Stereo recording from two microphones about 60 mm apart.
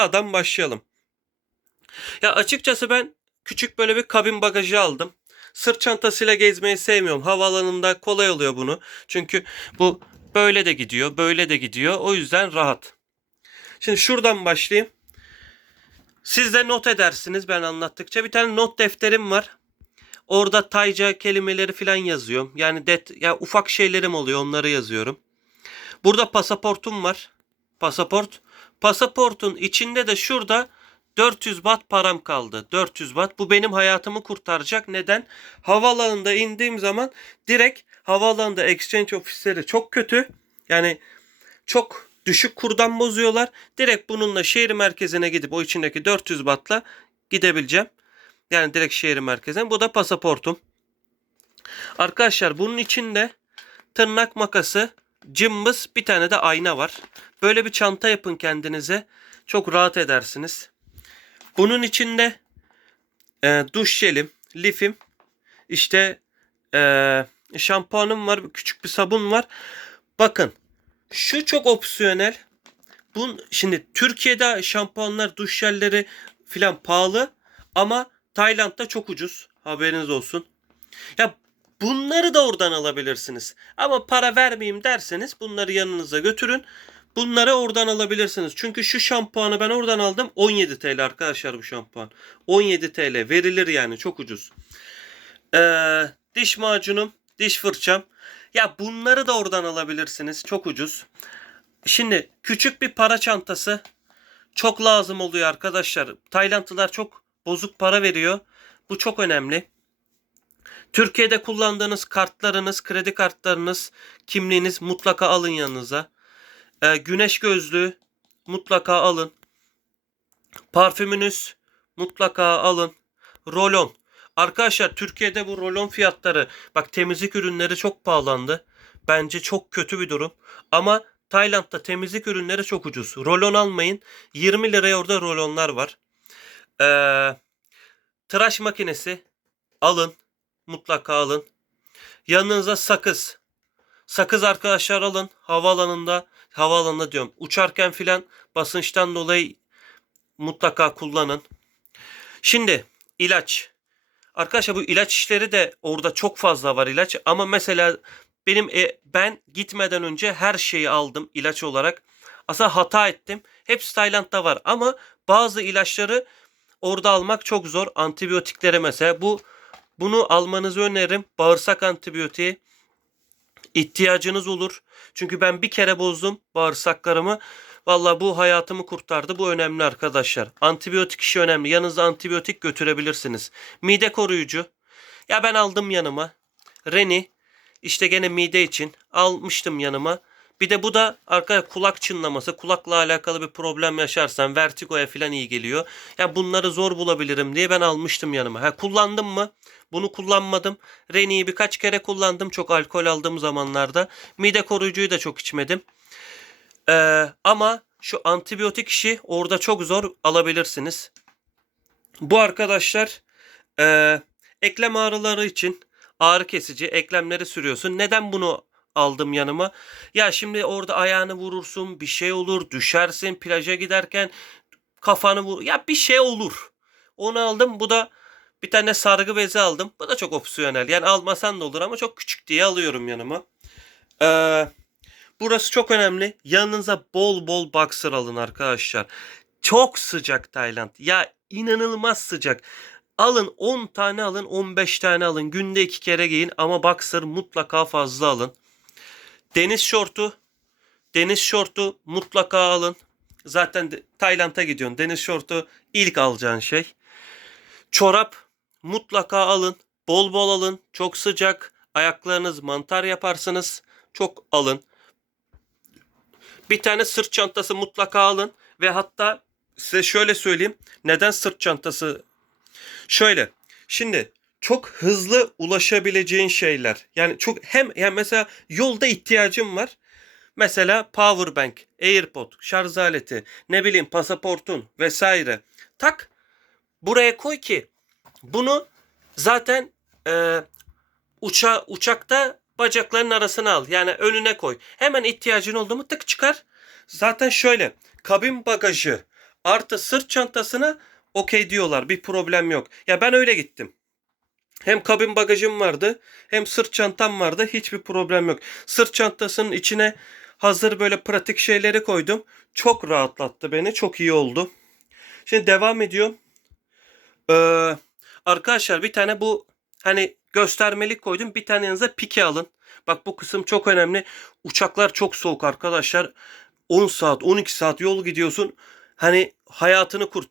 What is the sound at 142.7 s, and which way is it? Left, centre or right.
Speech, centre.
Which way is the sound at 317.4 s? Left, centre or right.
Centre.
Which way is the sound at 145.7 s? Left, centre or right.
Centre.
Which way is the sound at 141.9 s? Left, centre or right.
Centre.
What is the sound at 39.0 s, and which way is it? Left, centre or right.
Speech, left.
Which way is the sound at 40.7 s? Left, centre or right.
Left.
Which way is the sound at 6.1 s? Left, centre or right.
Centre.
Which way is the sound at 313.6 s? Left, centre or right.
Left.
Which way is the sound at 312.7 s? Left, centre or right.
Left.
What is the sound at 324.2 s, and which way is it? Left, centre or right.
Speech, centre.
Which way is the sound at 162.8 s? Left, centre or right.
Centre.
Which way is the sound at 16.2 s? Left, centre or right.
Left.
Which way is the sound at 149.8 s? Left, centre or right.
Centre.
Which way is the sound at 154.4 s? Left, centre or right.
Centre.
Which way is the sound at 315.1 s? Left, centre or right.
Left.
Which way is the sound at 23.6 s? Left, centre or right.
Centre.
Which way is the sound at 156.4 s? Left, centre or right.
Left.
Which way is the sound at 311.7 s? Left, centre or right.
Centre.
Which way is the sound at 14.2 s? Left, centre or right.
Left.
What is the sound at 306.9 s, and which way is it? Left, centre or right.
Speech, centre.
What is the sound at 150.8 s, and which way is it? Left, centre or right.
Speech, centre.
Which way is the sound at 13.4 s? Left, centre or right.
Left.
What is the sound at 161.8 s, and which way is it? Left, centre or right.
Speech, centre.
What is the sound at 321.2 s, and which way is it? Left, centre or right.
Speech, left.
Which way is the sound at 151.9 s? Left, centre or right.
Centre.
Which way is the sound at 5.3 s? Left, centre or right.
Left.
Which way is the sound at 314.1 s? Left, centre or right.
Centre.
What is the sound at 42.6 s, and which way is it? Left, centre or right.
Speech, centre.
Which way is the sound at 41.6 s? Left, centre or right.
Left.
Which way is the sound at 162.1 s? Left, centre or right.
Left.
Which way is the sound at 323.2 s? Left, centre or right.
Left.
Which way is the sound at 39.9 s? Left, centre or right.
Left.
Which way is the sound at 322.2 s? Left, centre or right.
Centre.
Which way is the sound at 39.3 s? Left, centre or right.
Left.